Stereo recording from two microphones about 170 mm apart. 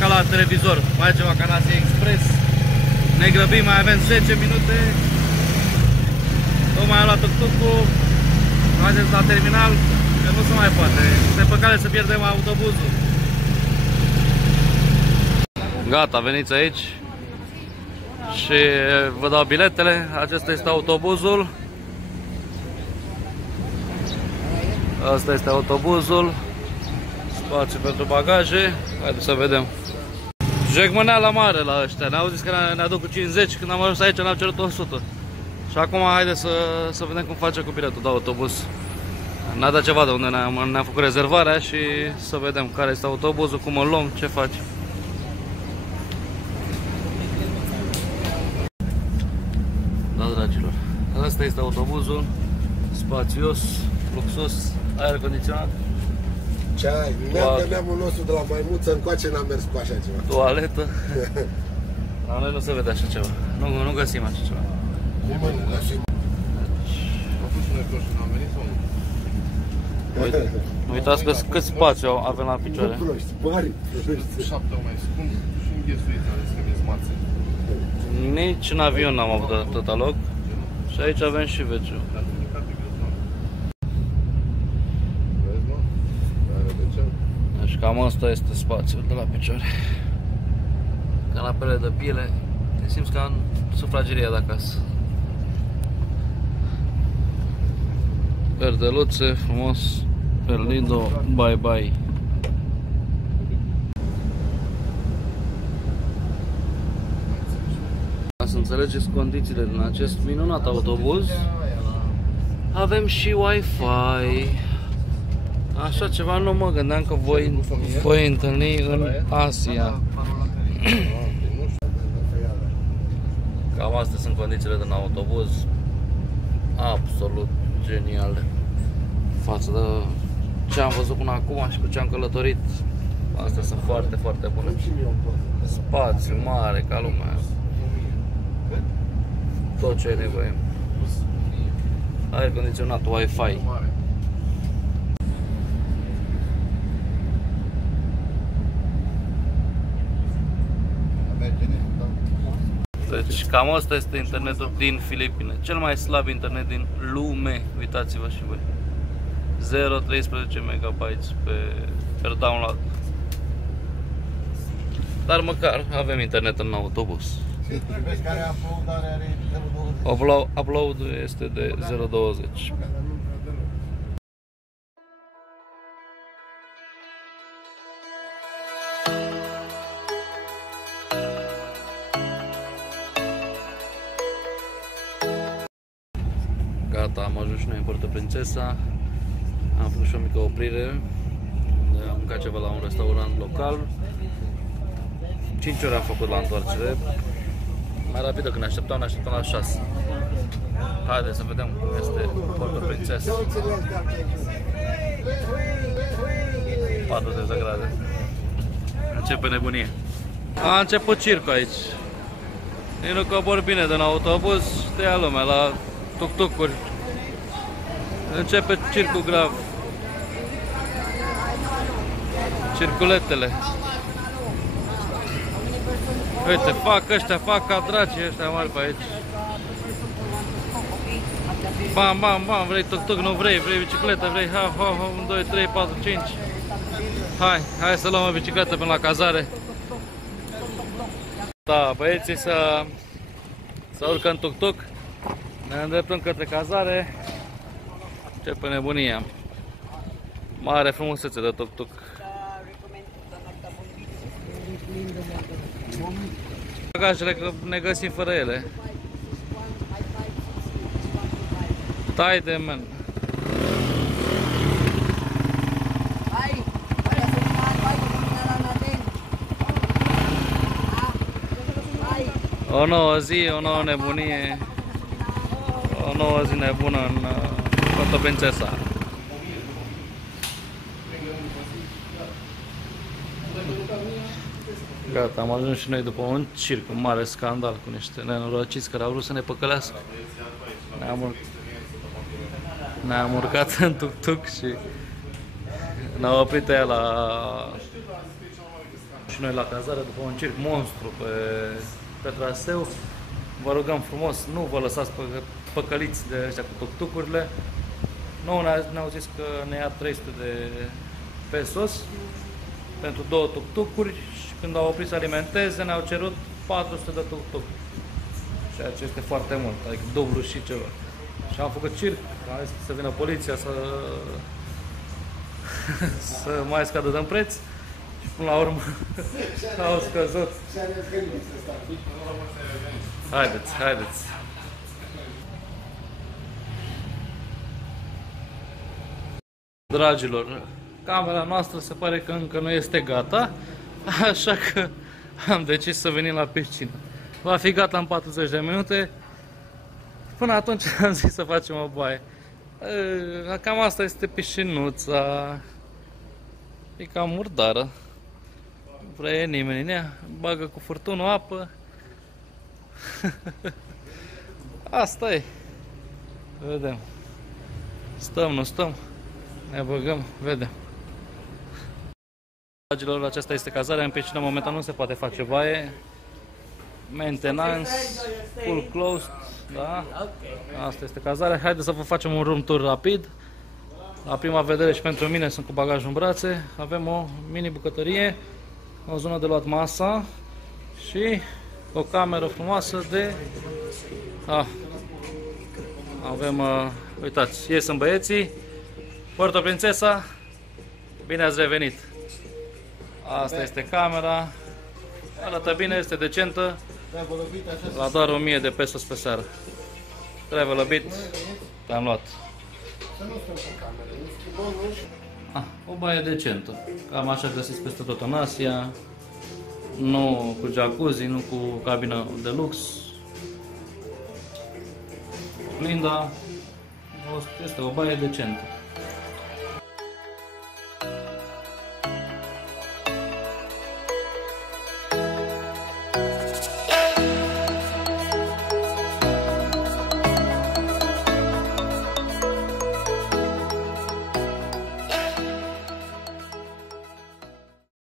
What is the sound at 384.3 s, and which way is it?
A man's voice, 10° left (ahead or behind).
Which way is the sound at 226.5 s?
Centre (ahead or behind).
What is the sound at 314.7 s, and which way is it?
A man's voice, centre (ahead or behind).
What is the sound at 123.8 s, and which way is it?
Speech, 5° right (ahead or behind).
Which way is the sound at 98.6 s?
15° right (ahead or behind).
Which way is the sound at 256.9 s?
5° left (ahead or behind).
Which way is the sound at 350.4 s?
20° right (ahead or behind).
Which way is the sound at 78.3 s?
5° right (ahead or behind).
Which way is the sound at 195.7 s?
15° right (ahead or behind).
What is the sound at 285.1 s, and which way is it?
Speech, 15° right (ahead or behind).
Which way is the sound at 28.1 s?
Centre (ahead or behind).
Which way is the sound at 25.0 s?
10° right (ahead or behind).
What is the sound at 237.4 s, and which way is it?
Speech, centre (ahead or behind).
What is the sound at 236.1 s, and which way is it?
Speech, 5° left (ahead or behind).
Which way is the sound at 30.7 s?
5° left (ahead or behind).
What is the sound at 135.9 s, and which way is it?
Speech, 15° right (ahead or behind).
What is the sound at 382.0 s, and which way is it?
A man's voice, 5° left (ahead or behind).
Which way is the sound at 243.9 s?
Centre (ahead or behind).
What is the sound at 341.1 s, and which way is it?
A man's voice, 10° right (ahead or behind).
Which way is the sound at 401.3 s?
Centre (ahead or behind).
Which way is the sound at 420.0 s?
10° left (ahead or behind).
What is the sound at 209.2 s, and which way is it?
A man's voice, centre (ahead or behind).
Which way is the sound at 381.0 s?
10° right (ahead or behind).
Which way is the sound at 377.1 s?
Centre (ahead or behind).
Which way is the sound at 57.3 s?
10° right (ahead or behind).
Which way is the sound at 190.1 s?
Centre (ahead or behind).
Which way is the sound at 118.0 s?
Centre (ahead or behind).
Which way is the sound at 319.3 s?
5° right (ahead or behind).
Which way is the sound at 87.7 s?
5° left (ahead or behind).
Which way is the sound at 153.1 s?
5° left (ahead or behind).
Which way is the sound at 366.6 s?
5° right (ahead or behind).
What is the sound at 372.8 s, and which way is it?
Speech, 5° left (ahead or behind).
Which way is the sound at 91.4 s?
5° left (ahead or behind).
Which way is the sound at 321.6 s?
5° right (ahead or behind).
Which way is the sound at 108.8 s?
15° right (ahead or behind).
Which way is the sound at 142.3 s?
10° right (ahead or behind).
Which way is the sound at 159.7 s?
Centre (ahead or behind).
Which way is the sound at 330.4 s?
10° right (ahead or behind).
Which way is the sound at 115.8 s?
Centre (ahead or behind).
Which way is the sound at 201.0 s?
5° left (ahead or behind).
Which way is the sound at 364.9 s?
Centre (ahead or behind).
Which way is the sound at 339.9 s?
Centre (ahead or behind).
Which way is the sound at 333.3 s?
5° right (ahead or behind).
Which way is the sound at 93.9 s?
Centre (ahead or behind).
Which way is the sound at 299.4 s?
10° right (ahead or behind).